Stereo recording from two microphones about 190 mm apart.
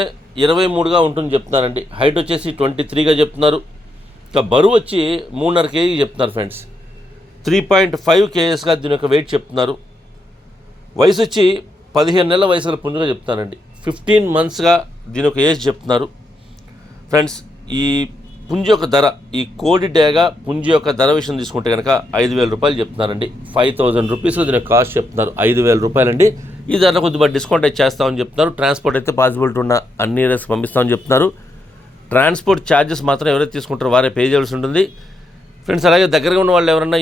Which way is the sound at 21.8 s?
5° left (ahead or behind).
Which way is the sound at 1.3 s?
30° right (ahead or behind).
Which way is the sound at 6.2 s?
25° right (ahead or behind).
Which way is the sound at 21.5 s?
20° right (ahead or behind).